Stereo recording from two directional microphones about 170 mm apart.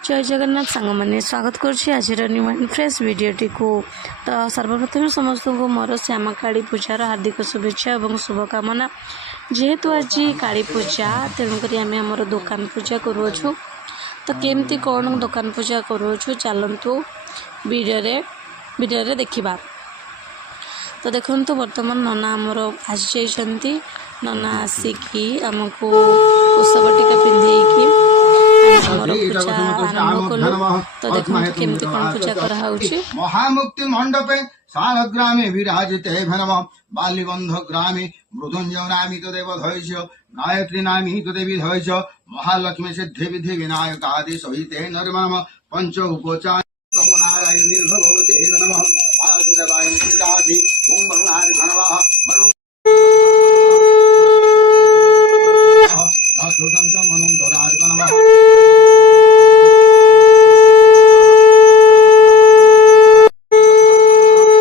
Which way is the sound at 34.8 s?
15° right (ahead or behind).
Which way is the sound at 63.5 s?
50° left (ahead or behind).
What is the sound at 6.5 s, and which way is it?
Speech, 40° right (ahead or behind).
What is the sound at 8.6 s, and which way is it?
A woman's voice, 25° right (ahead or behind).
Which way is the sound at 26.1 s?
40° left (ahead or behind).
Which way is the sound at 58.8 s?
50° left (ahead or behind).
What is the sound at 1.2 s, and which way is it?
Speech, 55° right (ahead or behind).